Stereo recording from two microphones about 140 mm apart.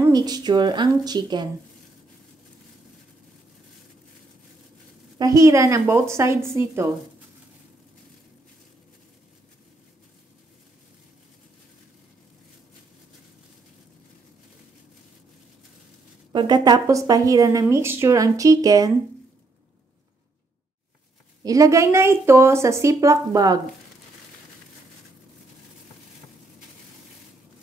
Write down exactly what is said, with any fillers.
mixture ang chicken. Pahiran ang both sides nito. Pagkatapos pahiran ng mixture ang chicken, ilagay na ito sa Ziploc bag.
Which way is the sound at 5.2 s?
20° right (ahead or behind).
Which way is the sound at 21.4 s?
25° right (ahead or behind).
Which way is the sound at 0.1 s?
30° right (ahead or behind).